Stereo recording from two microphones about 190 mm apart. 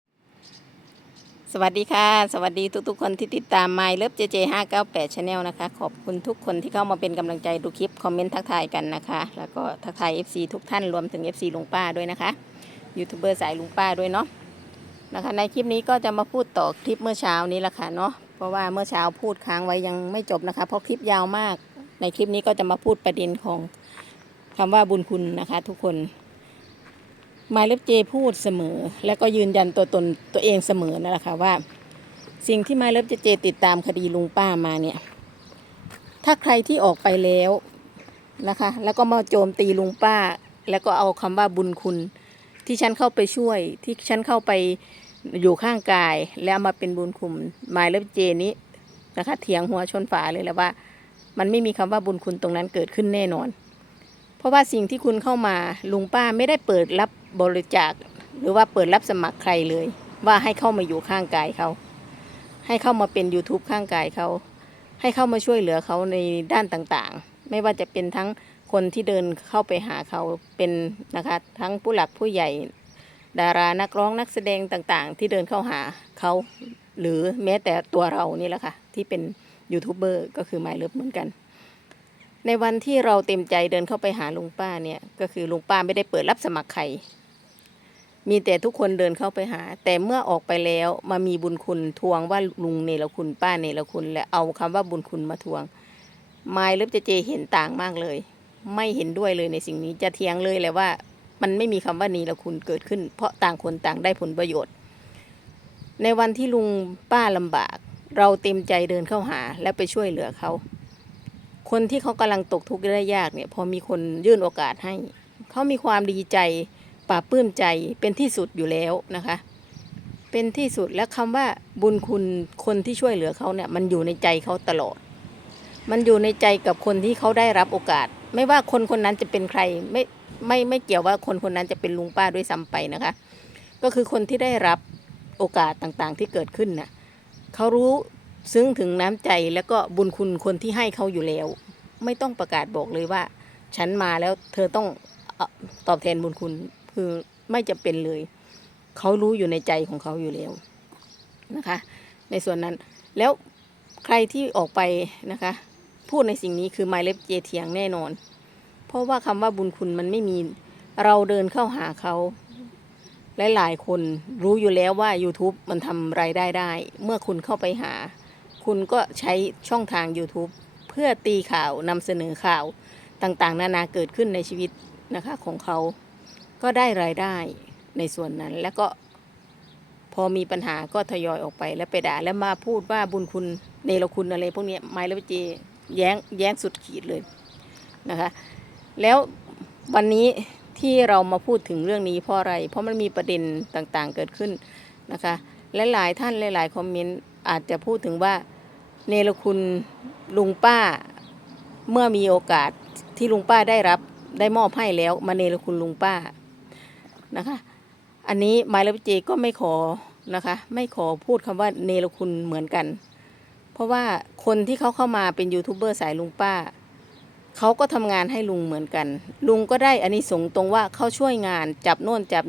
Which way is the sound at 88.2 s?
Centre (ahead or behind).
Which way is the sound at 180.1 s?
Centre (ahead or behind).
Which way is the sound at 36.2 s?
20° right (ahead or behind).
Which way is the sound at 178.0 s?
Centre (ahead or behind).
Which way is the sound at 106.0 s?
Centre (ahead or behind).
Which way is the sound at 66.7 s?
5° right (ahead or behind).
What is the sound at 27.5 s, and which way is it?
Speech, 30° right (ahead or behind).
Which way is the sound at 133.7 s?
Centre (ahead or behind).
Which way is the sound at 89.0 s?
Centre (ahead or behind).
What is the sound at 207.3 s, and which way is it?
Speech, centre (ahead or behind).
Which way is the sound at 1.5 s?
Centre (ahead or behind).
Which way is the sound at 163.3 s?
5° left (ahead or behind).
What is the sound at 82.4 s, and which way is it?
A woman's voice, centre (ahead or behind).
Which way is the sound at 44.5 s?
5° right (ahead or behind).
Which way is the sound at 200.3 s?
Centre (ahead or behind).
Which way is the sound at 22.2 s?
30° right (ahead or behind).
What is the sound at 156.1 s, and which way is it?
Speech, centre (ahead or behind).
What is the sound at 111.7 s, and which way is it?
Speech, centre (ahead or behind).